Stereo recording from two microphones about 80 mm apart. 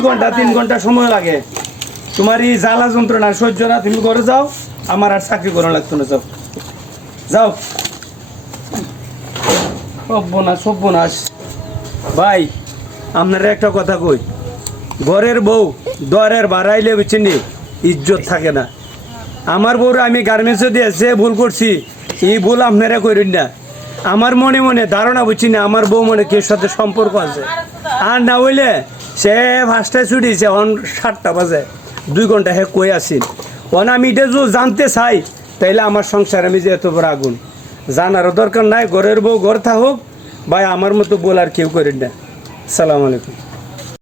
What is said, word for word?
ঘন্টা তিন ঘন্টা সময় লাগে তোমার এই জ্বালা যন্ত্রণা সহ্য না তুমি ঘরে যাও আমার আর চাকরি করা লাগতো না যাও যাও সব্যনাশ সব্যনাশ ভাই আপনারা একটা কথা কই ঘরের বউ দরের বাড়াইলে বুঝছেন ইজ্জত থাকে না আমার বউর আমি গার্মেন্টসে দিয়েছে ভুল করছি এই ভুল আপনারা করেন না আমার মনে মনে ধারণা বুঝছি না আমার বউ মনে কেউ সাথে সম্পর্ক আছে আর না হইলে সে পাঁচটায় ছুটিছে এখন সাতটা বাজে দুই ঘন্টা হে কই আসিন ওন আমি এটা যদি জানতে চাই তাইলে আমার সংসার আমি যে এত বড় আগুন জানারও দরকার নাই ঘরের বউ ঘর থাকুক ভাই আমার মতো বলার কেউ করেন না। আসসালামু আলাইকুম।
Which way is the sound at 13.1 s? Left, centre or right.
Left.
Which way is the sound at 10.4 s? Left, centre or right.
Left.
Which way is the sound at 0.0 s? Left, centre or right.
Left.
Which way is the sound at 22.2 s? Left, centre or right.
Left.